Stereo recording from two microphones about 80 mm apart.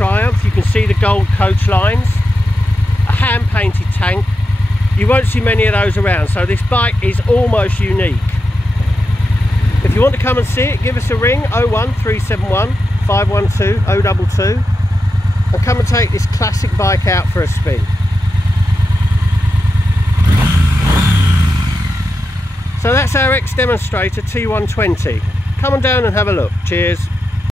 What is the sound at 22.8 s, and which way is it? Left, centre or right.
Speech, left.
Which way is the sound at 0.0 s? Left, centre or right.
Left.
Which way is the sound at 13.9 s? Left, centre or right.
Left.